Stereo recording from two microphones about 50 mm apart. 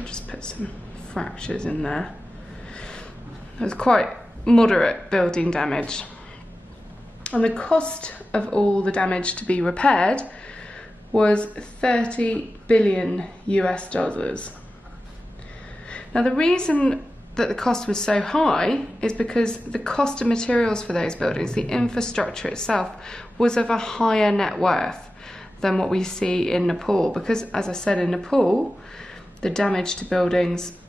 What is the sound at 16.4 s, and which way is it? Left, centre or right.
Speech, centre.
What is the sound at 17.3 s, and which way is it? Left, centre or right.
A woman's voice, centre.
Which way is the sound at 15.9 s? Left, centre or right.
Centre.